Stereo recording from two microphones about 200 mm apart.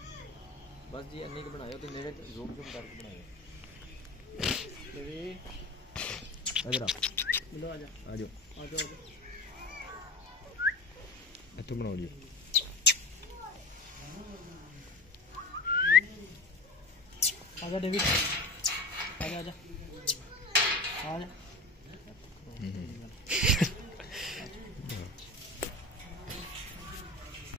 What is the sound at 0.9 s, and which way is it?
A man's voice, 25° left (ahead or behind).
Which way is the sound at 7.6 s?
55° left (ahead or behind).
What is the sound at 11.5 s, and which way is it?
Speech, 60° left (ahead or behind).